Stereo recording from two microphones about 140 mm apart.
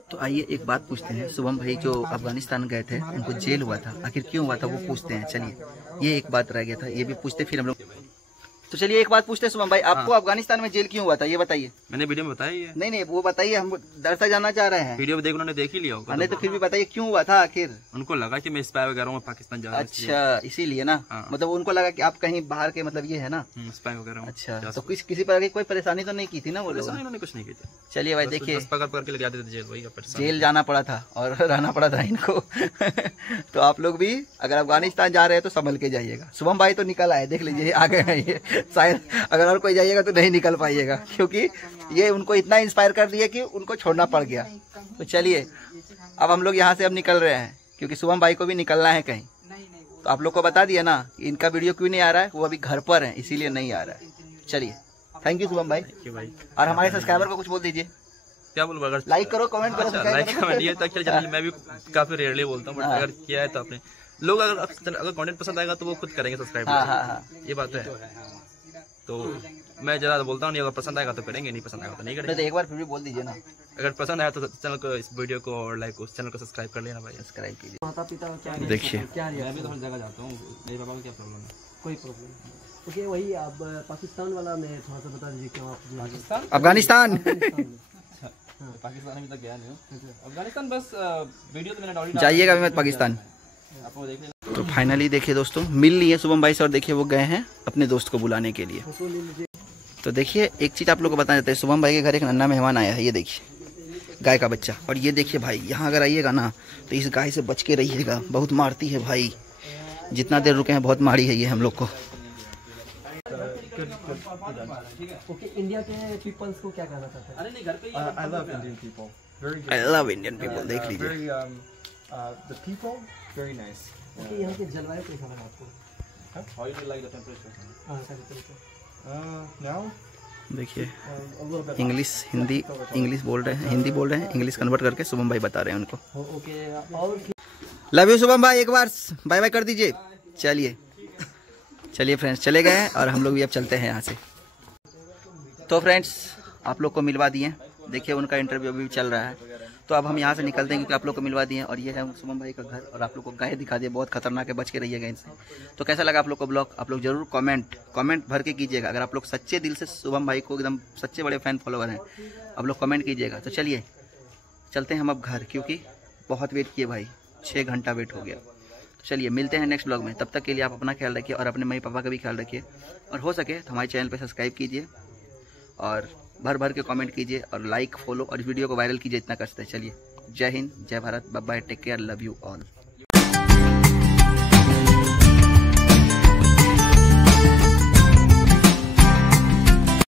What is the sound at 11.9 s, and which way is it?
Speech, 10° right (ahead or behind).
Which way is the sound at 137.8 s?
5° right (ahead or behind).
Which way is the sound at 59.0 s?
5° left (ahead or behind).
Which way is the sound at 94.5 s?
5° left (ahead or behind).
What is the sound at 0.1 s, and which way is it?
A man's voice, 10° right (ahead or behind).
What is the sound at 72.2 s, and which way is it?
Speech, 5° left (ahead or behind).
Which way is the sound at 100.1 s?
5° right (ahead or behind).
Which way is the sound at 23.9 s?
15° right (ahead or behind).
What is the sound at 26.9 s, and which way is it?
Speech, 15° right (ahead or behind).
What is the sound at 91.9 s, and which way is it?
A man's voice, 35° right (ahead or behind).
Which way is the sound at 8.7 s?
10° left (ahead or behind).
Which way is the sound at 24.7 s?
5° left (ahead or behind).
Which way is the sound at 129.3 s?
50° right (ahead or behind).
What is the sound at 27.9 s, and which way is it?
A man's voice, 10° left (ahead or behind).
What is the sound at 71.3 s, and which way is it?
Speech, 10° right (ahead or behind).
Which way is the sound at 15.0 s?
20° right (ahead or behind).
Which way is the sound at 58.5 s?
5° right (ahead or behind).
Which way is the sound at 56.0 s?
15° right (ahead or behind).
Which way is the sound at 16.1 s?
10° left (ahead or behind).